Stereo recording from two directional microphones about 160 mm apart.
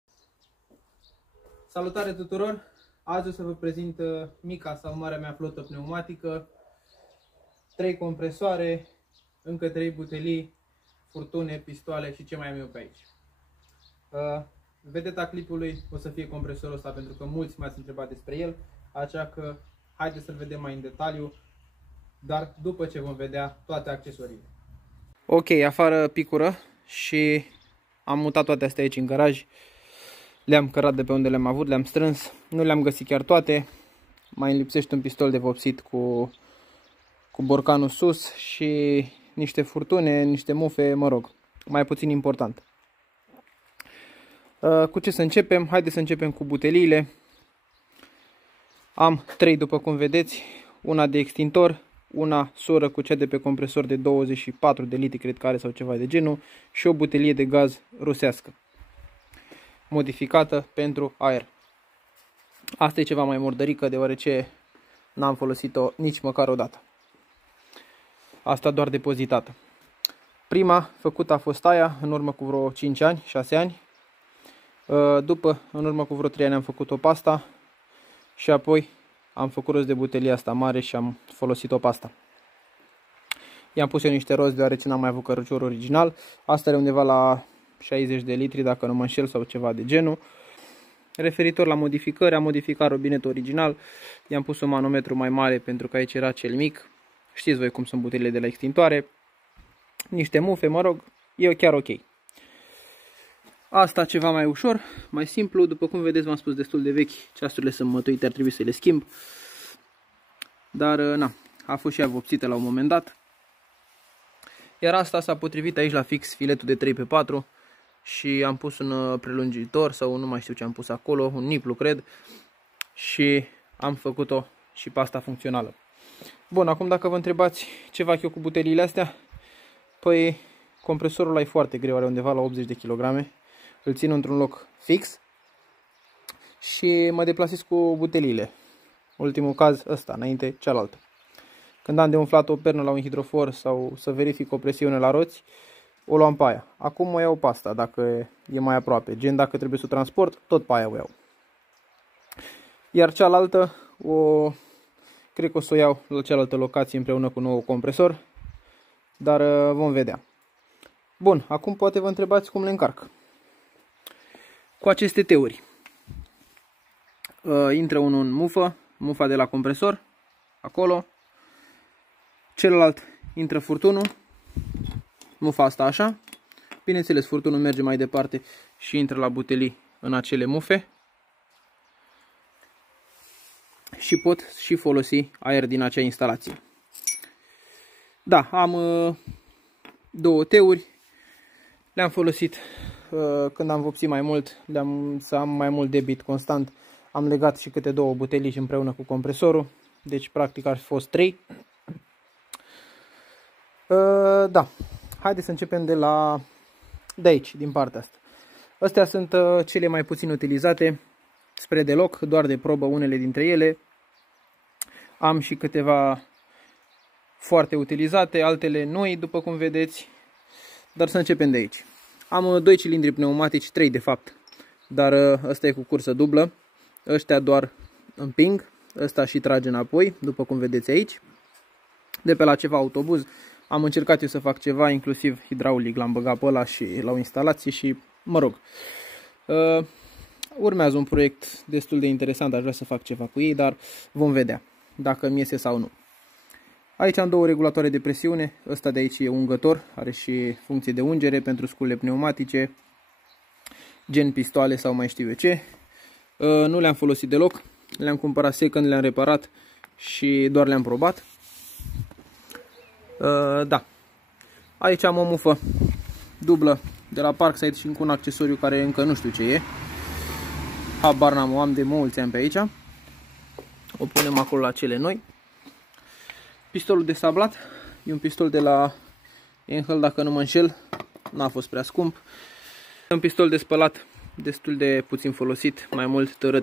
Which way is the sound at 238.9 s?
25° left (ahead or behind).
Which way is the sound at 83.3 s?
5° left (ahead or behind).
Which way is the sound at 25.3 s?
5° left (ahead or behind).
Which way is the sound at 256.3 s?
40° left (ahead or behind).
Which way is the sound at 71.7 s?
10° left (ahead or behind).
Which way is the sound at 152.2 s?
15° left (ahead or behind).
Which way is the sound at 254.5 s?
20° left (ahead or behind).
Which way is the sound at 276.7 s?
10° left (ahead or behind).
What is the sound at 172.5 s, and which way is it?
Speech, 15° left (ahead or behind).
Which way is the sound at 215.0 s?
15° left (ahead or behind).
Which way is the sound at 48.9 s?
10° left (ahead or behind).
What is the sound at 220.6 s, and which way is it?
A man's voice, 25° left (ahead or behind).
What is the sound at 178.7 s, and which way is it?
Speech, 10° left (ahead or behind).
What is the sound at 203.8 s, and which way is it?
Mantra, 15° left (ahead or behind).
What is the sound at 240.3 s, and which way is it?
Speech, 30° left (ahead or behind).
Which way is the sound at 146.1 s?
10° left (ahead or behind).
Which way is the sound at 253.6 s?
5° left (ahead or behind).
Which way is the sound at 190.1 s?
25° left (ahead or behind).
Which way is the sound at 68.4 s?
10° left (ahead or behind).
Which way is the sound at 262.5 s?
15° left (ahead or behind).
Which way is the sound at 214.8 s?
15° left (ahead or behind).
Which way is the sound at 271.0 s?
25° left (ahead or behind).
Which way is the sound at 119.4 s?
20° left (ahead or behind).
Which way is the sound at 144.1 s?
20° left (ahead or behind).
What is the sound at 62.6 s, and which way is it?
Speech, 5° left (ahead or behind).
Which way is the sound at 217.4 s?
15° left (ahead or behind).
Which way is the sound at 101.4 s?
10° left (ahead or behind).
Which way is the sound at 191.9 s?
5° left (ahead or behind).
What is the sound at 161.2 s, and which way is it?
Speech, 15° left (ahead or behind).